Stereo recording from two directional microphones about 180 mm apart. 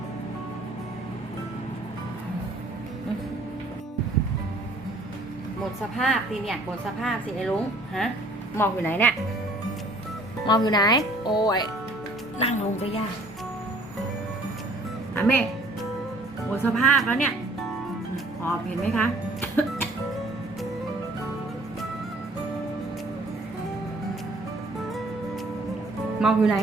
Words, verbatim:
หมดสภาพสิเนี่ยหมดสภาพสิไอ้ลุงฮะหมอกอยู่ไหนเนี่ยหมอกอยู่ไหนโอ้ยนั่งลงก็ยากอ่ะแม่หมดสภาพแล้วเนี่ยหอบเห็นไหมคะหมอกอยู่ไหน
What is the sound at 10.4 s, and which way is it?
Speech, 20° left (ahead or behind).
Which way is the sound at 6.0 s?
Centre (ahead or behind).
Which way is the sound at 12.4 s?
35° left (ahead or behind).